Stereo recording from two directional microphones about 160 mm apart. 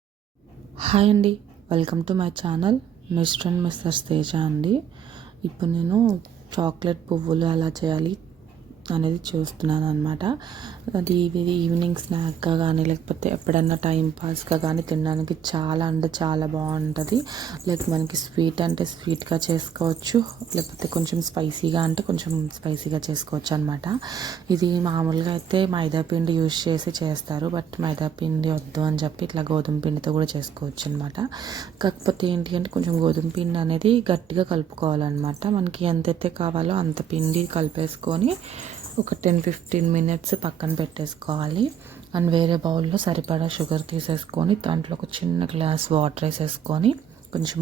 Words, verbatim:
Hi అండి, welcome to my channel mister and missus Teja అండి. ఇప్పుడు నేను చాక్లెట్ పువ్వులు ఎలా చేయాలి అనేది చూస్తున్నాను అనమాట. అది ఇది ఈవినింగ్ స్నాక్గా కానీ లేకపోతే ఎప్పుడైనా టైం పాస్గా కానీ తినడానికి చాలా అంటే చాలా బాగుంటుంది. లైక్ మనకి స్వీట్ అంటే స్వీట్గా చేసుకోవచ్చు, లేకపోతే కొంచెం స్పైసీగా అంటే కొంచెం స్పైసీగా చేసుకోవచ్చు అనమాట. ఇది మామూలుగా అయితే మైదా పిండి యూజ్ చేసి చేస్తారు, బట్ మైదా పిండి వద్దు అని చెప్పి ఇట్లా గోధుమ పిండితో కూడా చేసుకోవచ్చు అనమాట. కాకపోతే ఏంటి అంటే కొంచెం గోధుమ పిండి అనేది గట్టిగా కలుపుకోవాలన్నమాట. మనకి ఎంతైతే కావాలో అంత పిండి కలిపేసుకొని ఒక టెన్ ఫిఫ్టీన్ మినిట్స్ పక్కన పెట్టేసుకోవాలి. అండ్ వేరే బౌల్లో సరిపడా షుగర్ తీసేసుకొని దాంట్లో ఒక చిన్న గ్లాస్ వాటర్ వేసేసుకొని కొంచెం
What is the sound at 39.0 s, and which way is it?
Speech, 50° right (ahead or behind).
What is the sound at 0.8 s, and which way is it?
A woman's voice, 40° right (ahead or behind).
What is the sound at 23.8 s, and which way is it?
Speech, 25° right (ahead or behind).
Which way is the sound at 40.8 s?
30° right (ahead or behind).